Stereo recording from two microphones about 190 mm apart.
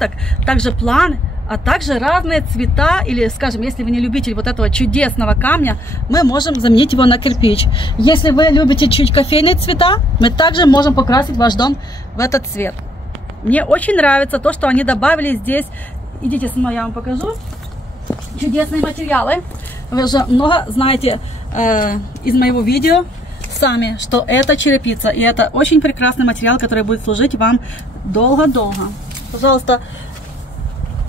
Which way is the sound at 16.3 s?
5° left (ahead or behind).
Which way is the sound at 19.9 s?
20° left (ahead or behind).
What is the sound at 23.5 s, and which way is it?
Speech, 65° left (ahead or behind).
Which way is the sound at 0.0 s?
5° left (ahead or behind).